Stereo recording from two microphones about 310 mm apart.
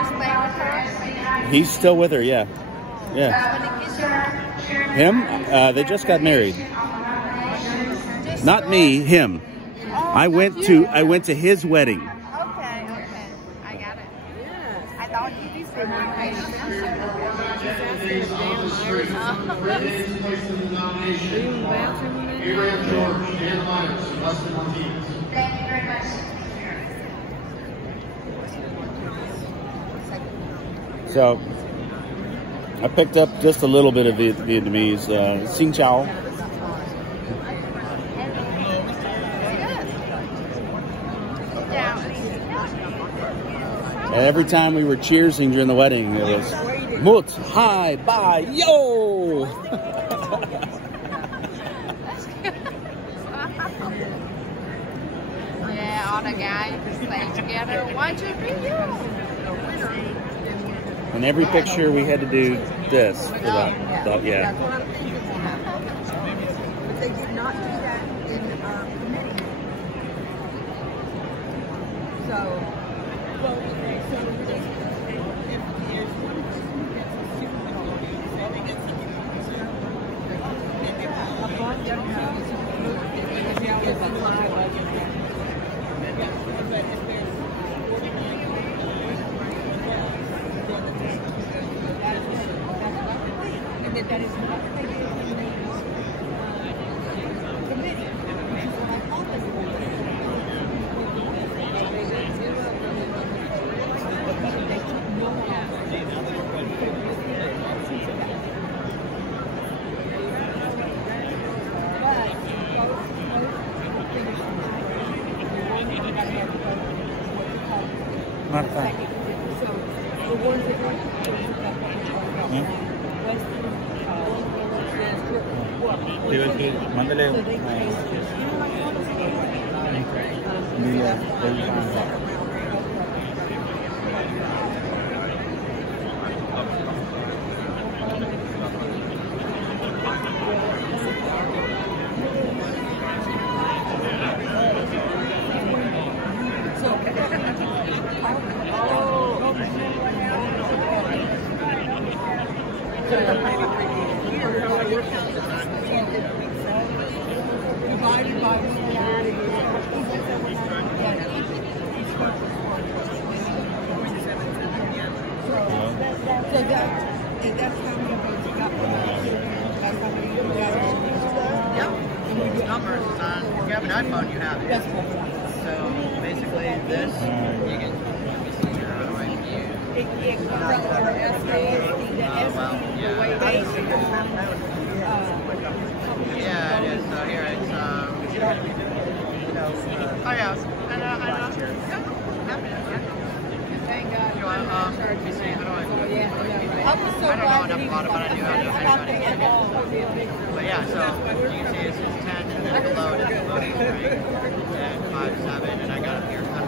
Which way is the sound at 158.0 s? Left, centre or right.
Right.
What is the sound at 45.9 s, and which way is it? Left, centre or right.
Speech, centre.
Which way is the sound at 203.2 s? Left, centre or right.
Right.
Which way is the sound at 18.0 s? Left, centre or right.
Right.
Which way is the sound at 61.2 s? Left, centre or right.
Centre.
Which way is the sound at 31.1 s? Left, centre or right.
Right.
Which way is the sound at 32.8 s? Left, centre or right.
Centre.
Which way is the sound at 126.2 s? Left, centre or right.
Right.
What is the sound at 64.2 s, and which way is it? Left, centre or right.
Speech, right.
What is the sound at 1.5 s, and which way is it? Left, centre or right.
Speech, centre.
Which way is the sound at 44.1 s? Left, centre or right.
Centre.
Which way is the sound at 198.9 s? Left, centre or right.
Right.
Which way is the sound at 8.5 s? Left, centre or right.
Centre.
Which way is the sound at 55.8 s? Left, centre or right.
Centre.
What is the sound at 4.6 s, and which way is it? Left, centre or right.
Speech, centre.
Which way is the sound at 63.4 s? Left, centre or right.
Centre.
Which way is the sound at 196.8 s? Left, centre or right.
Right.